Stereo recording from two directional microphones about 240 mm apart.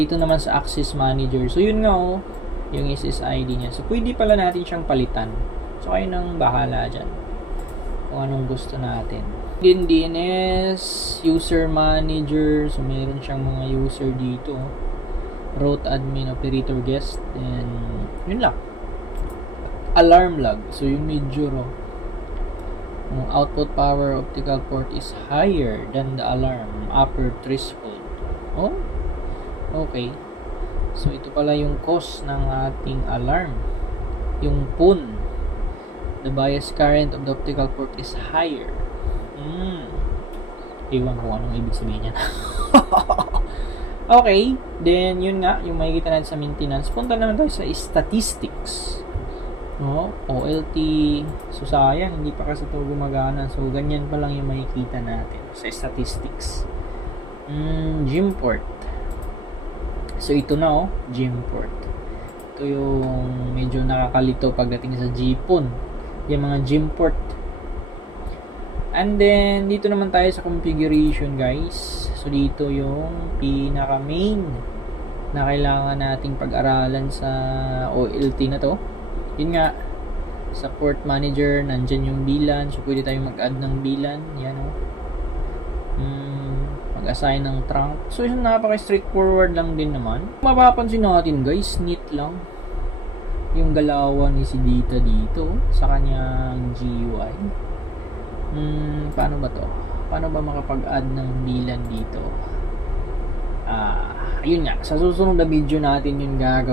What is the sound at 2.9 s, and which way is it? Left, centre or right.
Speech, right.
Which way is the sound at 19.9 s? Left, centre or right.
Right.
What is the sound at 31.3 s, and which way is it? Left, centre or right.
A man's voice, right.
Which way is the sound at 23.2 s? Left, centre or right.
Right.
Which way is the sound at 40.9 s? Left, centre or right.
Right.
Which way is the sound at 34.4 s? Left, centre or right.
Right.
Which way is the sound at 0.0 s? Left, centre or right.
Right.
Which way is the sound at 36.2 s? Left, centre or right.
Right.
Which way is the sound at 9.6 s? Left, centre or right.
Right.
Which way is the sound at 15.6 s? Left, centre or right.
Right.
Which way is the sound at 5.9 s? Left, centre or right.
Right.